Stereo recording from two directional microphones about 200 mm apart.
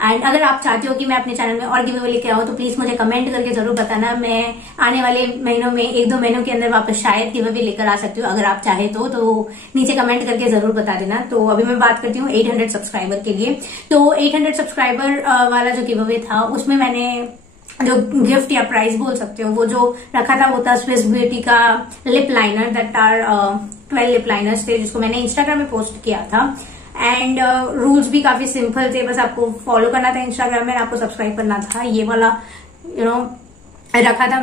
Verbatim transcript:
And अगर आप चाहते हो कि मैं अपने चैनल में और गिव अवे लेके आऊं तो प्लीज मुझे कमेंट करके जरूर बताना। मैं आने वाले महीनों में एक दो महीनों के अंदर वापस शायद गिव अवे लेकर आ सकती हूँ, अगर आप चाहे तो, तो नीचे कमेंट करके जरूर बता देना। तो अभी मैं बात करती हूँ आठ सौ सब्सक्राइबर के लिए। तो आठ सौ सब्सक्राइबर वाला जो गिव अवे था उसमें मैंने जो गिफ्ट या प्राइज बोल सकते हो वो जो रखा था वो था स्विस ब्यूटी का lip liner, that are twelve lip liners थे, जिसको मैंने इंस्टाग्राम में पोस्ट किया था। एंड रूल्स uh, भी काफी सिंपल थे, बस आपको फॉलो करना था इंस्टाग्राम में, आपको सब्सक्राइब करना था। ये वाला यू you नो know, रखा था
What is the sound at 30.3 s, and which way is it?
A woman's voice, 5° right (ahead or behind).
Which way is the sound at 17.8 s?
10° right (ahead or behind).